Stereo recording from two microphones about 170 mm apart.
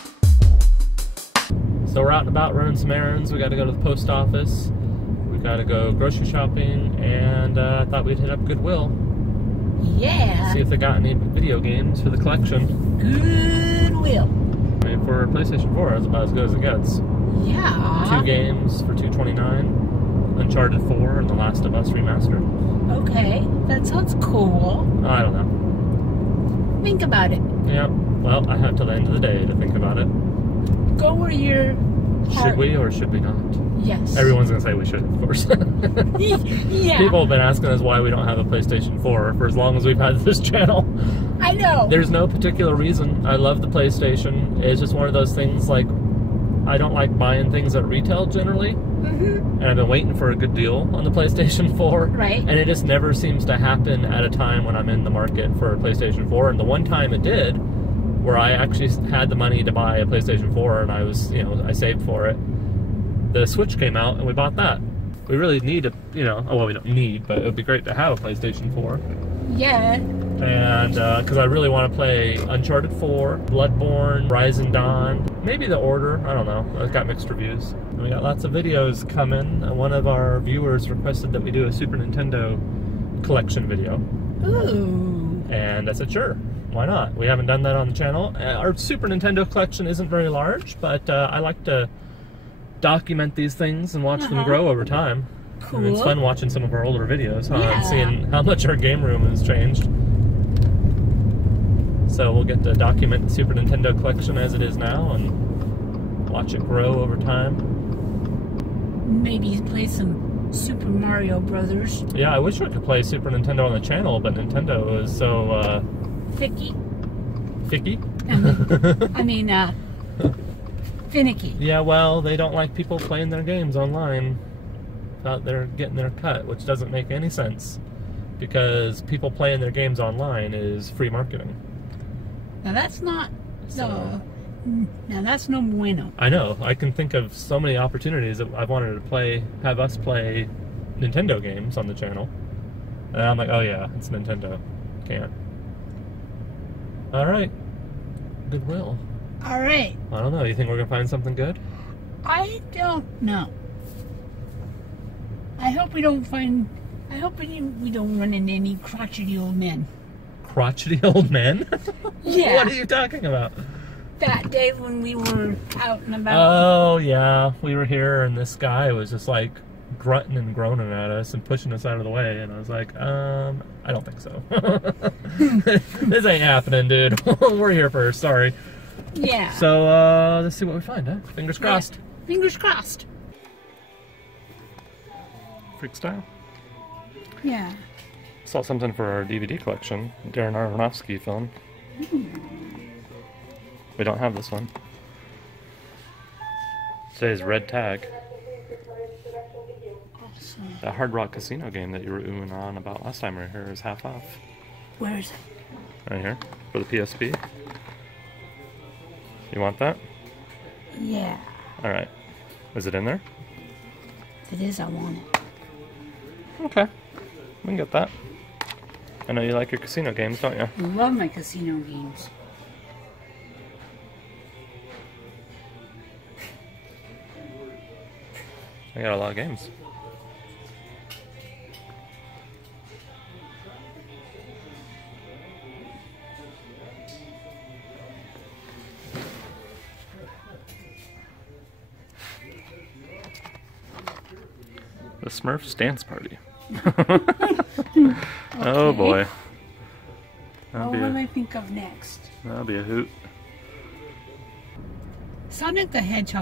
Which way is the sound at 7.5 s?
30° left (ahead or behind).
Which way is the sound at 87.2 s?
25° left (ahead or behind).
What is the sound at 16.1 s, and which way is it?
Speech, 30° left (ahead or behind).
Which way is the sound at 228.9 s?
5° left (ahead or behind).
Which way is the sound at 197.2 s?
5° left (ahead or behind).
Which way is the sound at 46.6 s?
25° left (ahead or behind).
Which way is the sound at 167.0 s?
30° left (ahead or behind).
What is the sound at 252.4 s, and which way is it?
Speech, 20° left (ahead or behind).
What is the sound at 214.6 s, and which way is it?
Speech, 50° left (ahead or behind).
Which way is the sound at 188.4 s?
5° left (ahead or behind).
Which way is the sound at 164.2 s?
20° right (ahead or behind).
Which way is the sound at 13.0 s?
30° right (ahead or behind).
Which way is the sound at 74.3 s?
25° left (ahead or behind).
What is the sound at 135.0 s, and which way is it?
Speech, 30° right (ahead or behind).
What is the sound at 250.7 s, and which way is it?
Music, 15° left (ahead or behind).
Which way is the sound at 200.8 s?
5° left (ahead or behind).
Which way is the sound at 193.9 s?
5° left (ahead or behind).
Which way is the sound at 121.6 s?
25° left (ahead or behind).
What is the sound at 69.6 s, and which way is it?
Speech, 30° right (ahead or behind).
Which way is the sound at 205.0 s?
50° left (ahead or behind).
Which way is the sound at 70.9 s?
30° left (ahead or behind).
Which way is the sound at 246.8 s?
Centre (ahead or behind).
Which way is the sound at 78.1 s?
30° left (ahead or behind).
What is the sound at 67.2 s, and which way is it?
Speech, 40° left (ahead or behind).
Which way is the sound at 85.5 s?
25° left (ahead or behind).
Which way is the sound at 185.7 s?
Centre (ahead or behind).